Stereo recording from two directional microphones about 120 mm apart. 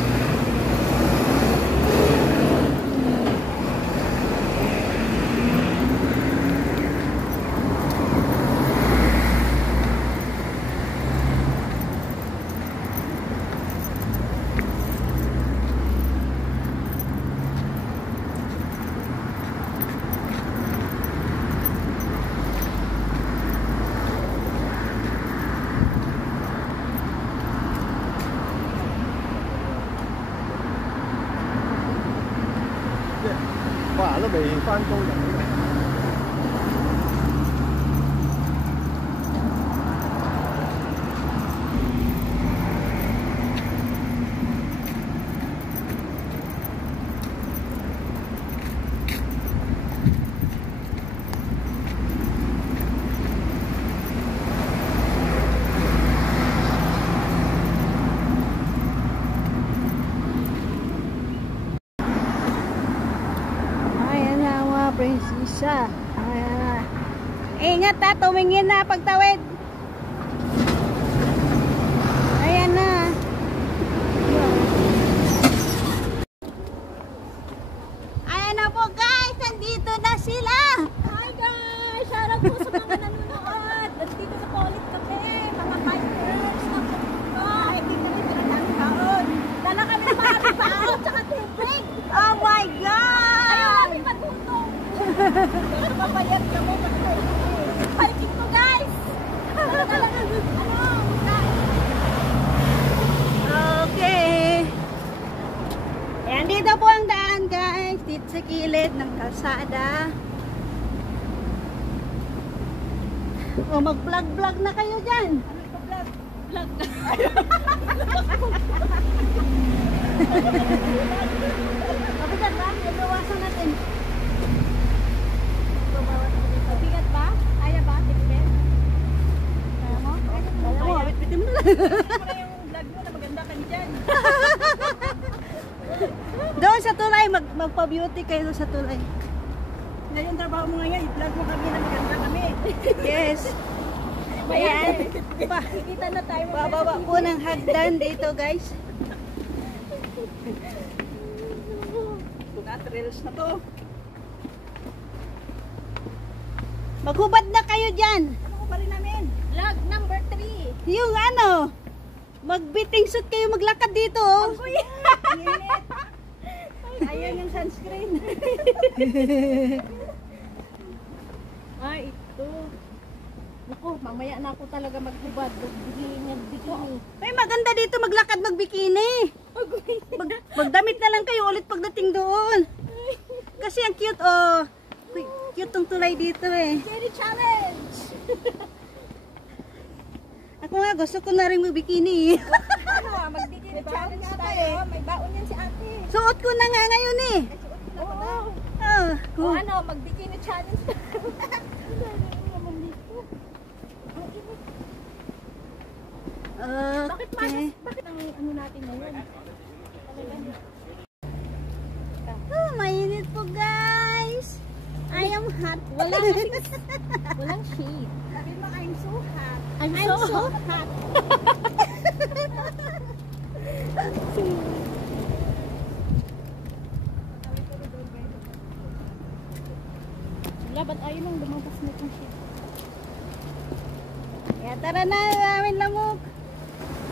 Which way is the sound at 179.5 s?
25° right (ahead or behind).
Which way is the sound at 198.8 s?
20° left (ahead or behind).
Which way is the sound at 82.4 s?
10° left (ahead or behind).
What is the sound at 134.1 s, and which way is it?
Snicker, centre (ahead or behind).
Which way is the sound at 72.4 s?
15° right (ahead or behind).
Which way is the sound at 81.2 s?
35° right (ahead or behind).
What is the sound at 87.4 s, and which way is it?
Vehicle, 35° right (ahead or behind).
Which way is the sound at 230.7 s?
50° left (ahead or behind).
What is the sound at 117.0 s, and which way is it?
Speech, 5° left (ahead or behind).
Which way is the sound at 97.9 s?
30° right (ahead or behind).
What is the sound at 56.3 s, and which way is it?
Vehicle, 5° left (ahead or behind).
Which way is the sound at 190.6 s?
10° left (ahead or behind).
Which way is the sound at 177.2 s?
15° left (ahead or behind).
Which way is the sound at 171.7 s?
15° right (ahead or behind).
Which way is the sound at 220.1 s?
35° left (ahead or behind).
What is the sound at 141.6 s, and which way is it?
Speech, 10° left (ahead or behind).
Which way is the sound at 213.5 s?
15° right (ahead or behind).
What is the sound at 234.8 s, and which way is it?
Music, 5° right (ahead or behind).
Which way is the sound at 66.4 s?
15° right (ahead or behind).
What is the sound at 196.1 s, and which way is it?
Speech, 15° left (ahead or behind).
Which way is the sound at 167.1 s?
10° right (ahead or behind).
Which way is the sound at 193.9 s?
20° right (ahead or behind).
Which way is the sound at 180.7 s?
10° left (ahead or behind).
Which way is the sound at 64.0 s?
15° right (ahead or behind).